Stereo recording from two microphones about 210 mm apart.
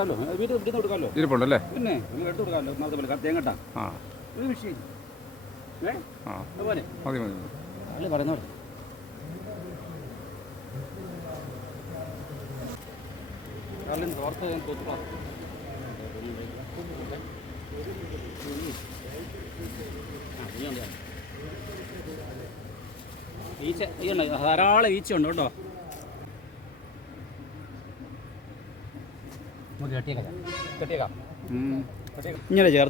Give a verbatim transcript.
ഇരിപ്പുണ്ടല്ലേ പിന്നെ എടുത്ത് കൊടുക്കാമല്ലോ തേങ്ങട്ടാ ആ ഒരു വിഷയം ഏ ആ മതി മതി അല്ലേ പറയുന്നോട് കാരണം വാർത്ത ഞാൻ തോന്നുന്നു ഈച്ച ഈയുണ്ട് ധാരാളം ഈച്ച ഉണ്ട് കേട്ടോ കെട്ടിയേക്കാം കെട്ടിയേക്കാം ഇങ്ങനെ ചേർത്ത്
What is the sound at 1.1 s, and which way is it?
A man's voice, centre (ahead or behind).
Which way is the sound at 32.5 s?
35° left (ahead or behind).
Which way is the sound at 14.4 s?
35° left (ahead or behind).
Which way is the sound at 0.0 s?
25° left (ahead or behind).